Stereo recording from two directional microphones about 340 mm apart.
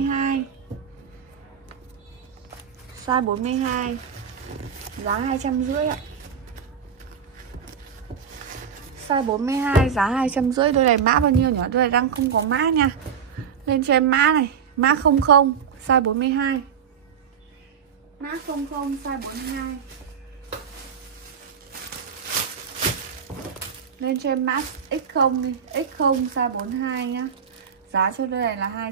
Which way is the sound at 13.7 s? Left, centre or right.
Right.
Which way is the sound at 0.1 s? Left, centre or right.
Right.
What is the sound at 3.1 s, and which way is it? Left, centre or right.
A woman's voice, centre.